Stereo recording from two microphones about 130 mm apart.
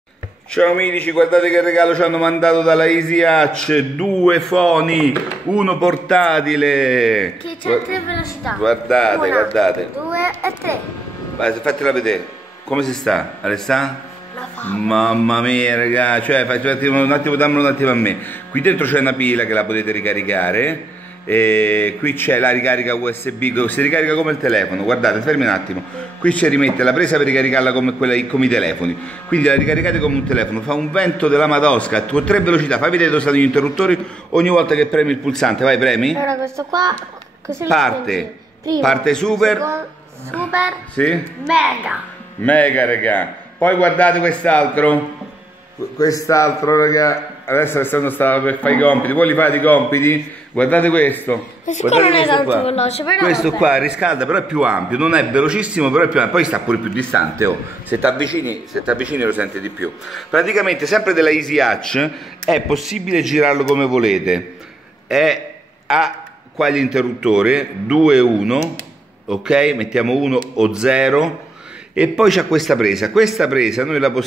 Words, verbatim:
Ciao amici, guardate che regalo ci hanno mandato dalla EasyHatch, due foni, uno portatile. Che c'è tre velocità. Guardate, Una, guardate. Due e tre. Vai, fatela vedere. Come si sta, Alessandro? La fame. Mamma mia, ragazzi, cioè, fai un attimo, dammelo un attimo a me. Qui dentro c'è una pila che la potete ricaricare. E qui c'è la ricarica U S B, si ricarica come il telefono. Guardate, fermi un attimo, qui ci rimette la presa per ricaricarla come, quella, come i telefoni, quindi la ricaricate come un telefono. Fa un vento della madosca con tre velocità. Fai vedere dove stanno gli interruttori ogni volta che premi il pulsante. Vai, premi. Allora questo qua parte Primo, parte super super sì? mega mega raga. Poi guardate quest'altro quest'altro raga. Adesso Alessandro sta per fare i compiti, voi li fate i compiti? Guardate questo. Questo qua non è tanto qua. veloce, però questo vabbè. qua riscalda, però è più ampio, non è velocissimo, però è più ampio. Poi sta pure più distante, oh. Se ti avvicini, se ti avvicini lo senti di più. Praticamente, sempre della EasyHatch, è possibile girarlo come volete. È a qua l'interruttore due uno, ok? Mettiamo uno o zero e poi c'è questa presa. Questa presa noi la possiamo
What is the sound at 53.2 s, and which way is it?
A man's voice, 5° right (ahead or behind).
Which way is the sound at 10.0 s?
15° right (ahead or behind).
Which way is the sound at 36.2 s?
25° right (ahead or behind).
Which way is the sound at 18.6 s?
15° left (ahead or behind).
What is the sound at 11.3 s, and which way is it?
A man's voice, 5° left (ahead or behind).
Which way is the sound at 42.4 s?
10° left (ahead or behind).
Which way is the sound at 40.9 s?
5° left (ahead or behind).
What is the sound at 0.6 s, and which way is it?
A man's voice, 10° left (ahead or behind).